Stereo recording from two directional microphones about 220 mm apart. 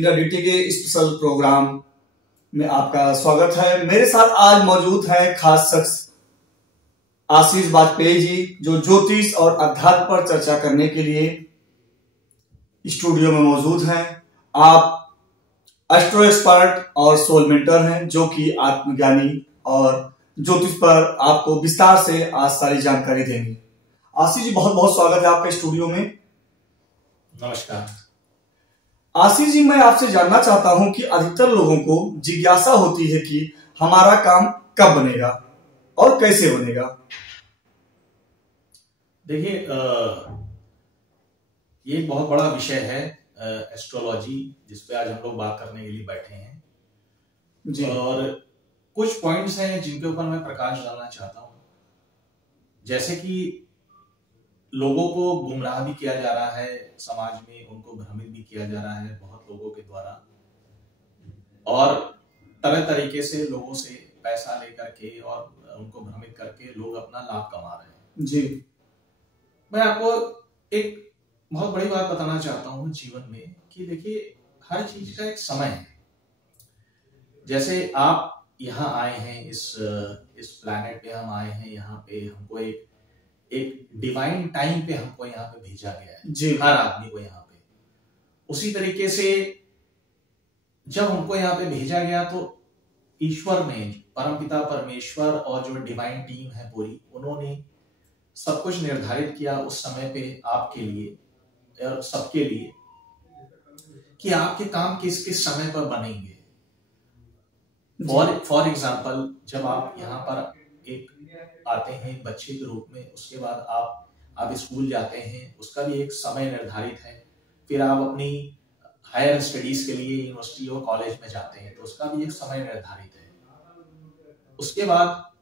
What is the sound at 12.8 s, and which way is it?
A man's voice, 15° left (ahead or behind).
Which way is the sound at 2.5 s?
20° left (ahead or behind).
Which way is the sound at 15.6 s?
20° left (ahead or behind).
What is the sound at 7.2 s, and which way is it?
A man's voice, 20° left (ahead or behind).